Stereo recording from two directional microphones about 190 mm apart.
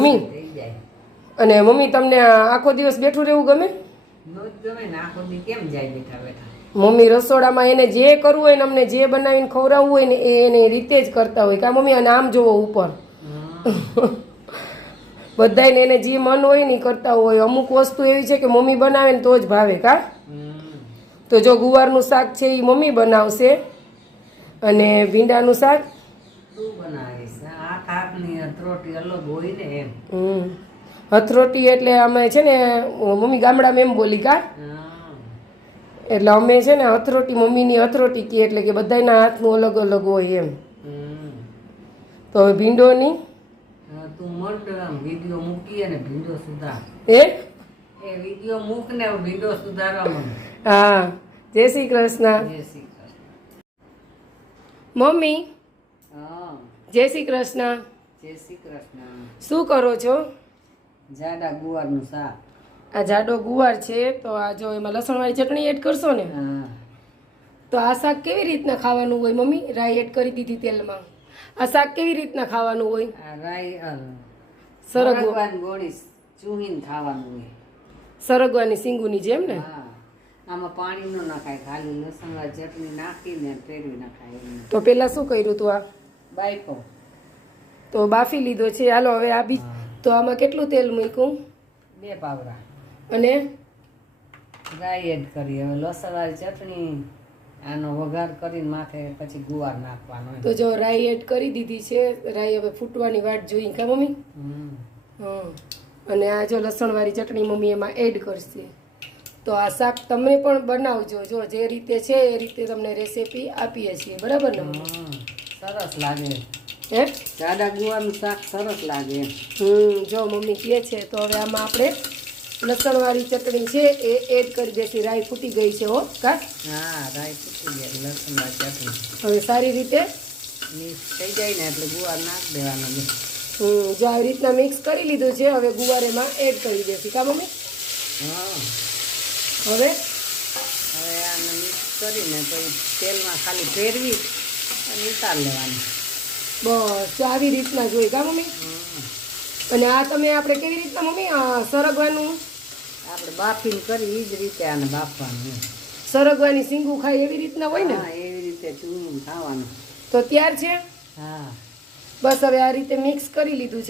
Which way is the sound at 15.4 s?
15° left (ahead or behind).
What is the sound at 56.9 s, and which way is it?
A woman's voice, 5° right (ahead or behind).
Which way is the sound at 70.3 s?
20° right (ahead or behind).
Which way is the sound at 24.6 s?
20° left (ahead or behind).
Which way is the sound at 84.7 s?
10° left (ahead or behind).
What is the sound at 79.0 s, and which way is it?
Speech, centre (ahead or behind).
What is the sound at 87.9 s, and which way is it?
A woman's voice, 10° left (ahead or behind).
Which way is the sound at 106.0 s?
20° right (ahead or behind).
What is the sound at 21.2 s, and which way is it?
A woman's voice, 15° left (ahead or behind).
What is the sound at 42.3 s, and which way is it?
A woman's voice, 20° left (ahead or behind).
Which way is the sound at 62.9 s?
5° left (ahead or behind).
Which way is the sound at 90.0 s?
15° right (ahead or behind).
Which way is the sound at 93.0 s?
30° right (ahead or behind).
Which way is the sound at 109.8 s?
20° right (ahead or behind).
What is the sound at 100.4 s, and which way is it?
Speech, 25° right (ahead or behind).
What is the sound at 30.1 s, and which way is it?
A woman's voice, 20° left (ahead or behind).